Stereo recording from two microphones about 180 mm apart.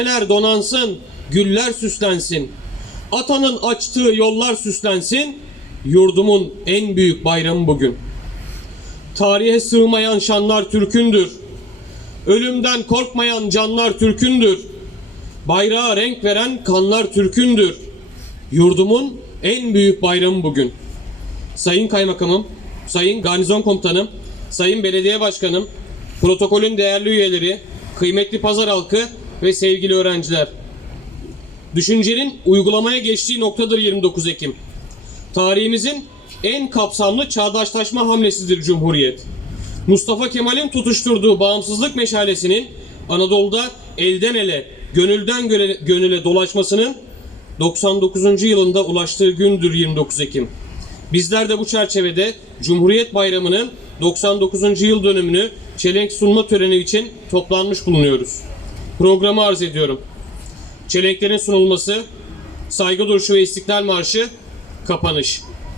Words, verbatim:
Donansın, güller süslensin, atanın açtığı yollar süslensin, yurdumun en büyük bayramı bugün. Tarihe sığmayan şanlar Türk'ündür, ölümden korkmayan canlar Türk'ündür, bayrağa renk veren kanlar Türk'ündür, yurdumun en büyük bayramı bugün. Sayın Kaymakamım, Sayın Garnizon Komutanım, Sayın Belediye Başkanım, protokolün değerli üyeleri, kıymetli pazar halkı ve sevgili öğrenciler. Düşüncenin uygulamaya geçtiği noktadır yirmi dokuz Ekim. Tarihimizin en kapsamlı çağdaşlaşma hamlesidir Cumhuriyet. Mustafa Kemal'in tutuşturduğu bağımsızlık meşalesinin Anadolu'da elden ele, gönülden gönüle dolaşmasının doksan dokuzuncu yılında ulaştığı gündür yirmi dokuz Ekim. Bizler de bu çerçevede Cumhuriyet Bayramı'nın doksan dokuzuncu yıl dönümünü çelenk sunma töreni için toplanmış bulunuyoruz. Programı arz ediyorum. Çelenklerin sunulması, saygı duruşu ve İstiklal Marşı, kapanış.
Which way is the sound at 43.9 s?
90° left.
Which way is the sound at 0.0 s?
90° left.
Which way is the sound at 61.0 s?
90° left.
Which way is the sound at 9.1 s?
90° left.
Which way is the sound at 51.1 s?
90° left.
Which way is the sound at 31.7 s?
90° left.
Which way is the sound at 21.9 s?
90° left.